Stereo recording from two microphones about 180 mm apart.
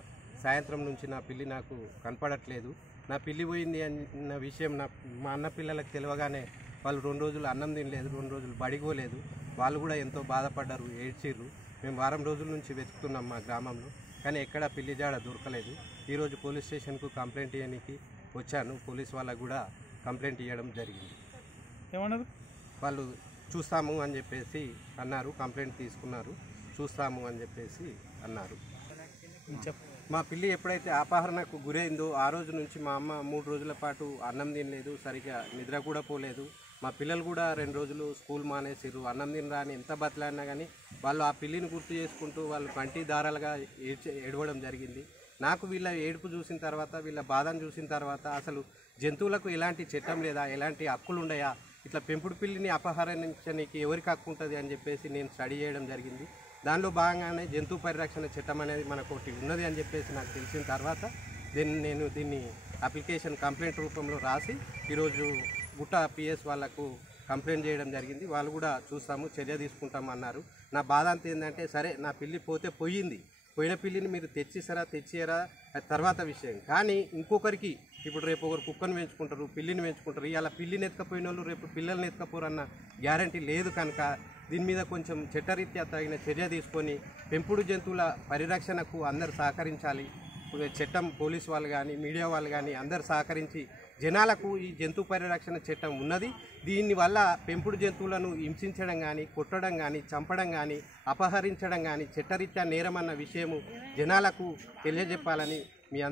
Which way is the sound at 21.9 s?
40° left (ahead or behind).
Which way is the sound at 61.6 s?
5° left (ahead or behind).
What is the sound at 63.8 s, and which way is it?
A man's voice, centre (ahead or behind).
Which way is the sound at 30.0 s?
15° left (ahead or behind).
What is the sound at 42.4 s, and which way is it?
A man's voice, centre (ahead or behind).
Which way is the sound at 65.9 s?
5° left (ahead or behind).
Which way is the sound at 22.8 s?
Centre (ahead or behind).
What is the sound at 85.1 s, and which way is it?
Speech, 5° left (ahead or behind).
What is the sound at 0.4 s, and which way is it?
A man's voice, 5° left (ahead or behind).